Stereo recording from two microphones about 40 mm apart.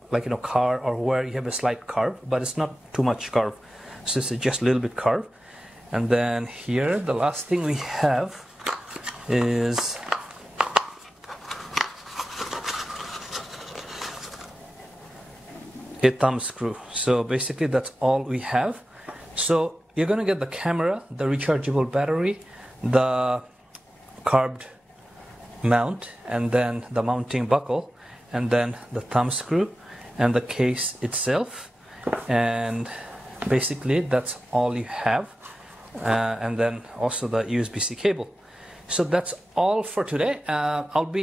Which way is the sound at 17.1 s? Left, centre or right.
Centre.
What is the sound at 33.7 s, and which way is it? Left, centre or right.
Speech, right.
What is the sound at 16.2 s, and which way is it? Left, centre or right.
Speech, right.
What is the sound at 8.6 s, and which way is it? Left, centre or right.
Biting, right.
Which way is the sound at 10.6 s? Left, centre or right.
Right.